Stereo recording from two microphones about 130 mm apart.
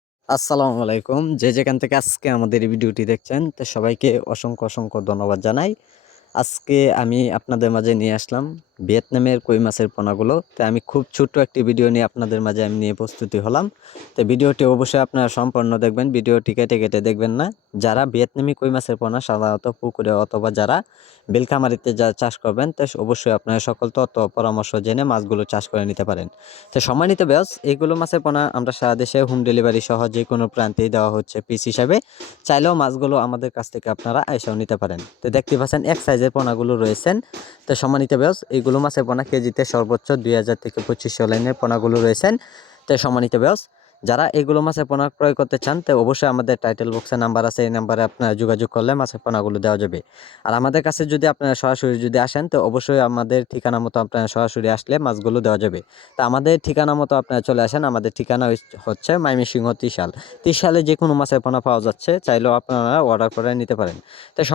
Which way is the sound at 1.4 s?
90° left.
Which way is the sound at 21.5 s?
50° left (ahead or behind).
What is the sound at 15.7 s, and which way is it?
Speech, 70° left (ahead or behind).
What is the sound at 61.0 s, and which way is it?
Speech, 30° left (ahead or behind).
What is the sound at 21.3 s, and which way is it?
Speech, 35° left (ahead or behind).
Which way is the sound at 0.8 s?
55° left (ahead or behind).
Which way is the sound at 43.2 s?
50° left (ahead or behind).